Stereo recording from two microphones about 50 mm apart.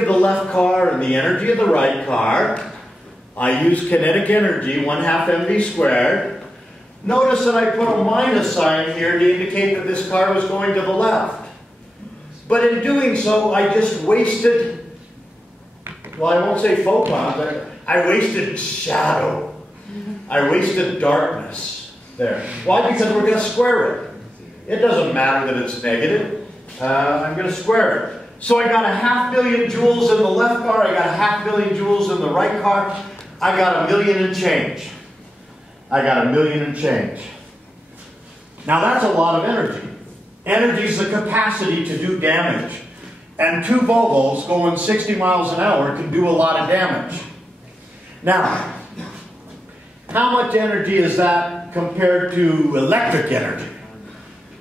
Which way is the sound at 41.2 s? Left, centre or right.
Right.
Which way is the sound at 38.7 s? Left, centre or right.
Right.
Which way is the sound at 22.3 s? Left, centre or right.
Centre.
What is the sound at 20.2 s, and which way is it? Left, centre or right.
A man's voice, left.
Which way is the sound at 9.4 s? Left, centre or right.
Left.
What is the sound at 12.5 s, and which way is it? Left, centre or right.
A man's voice, left.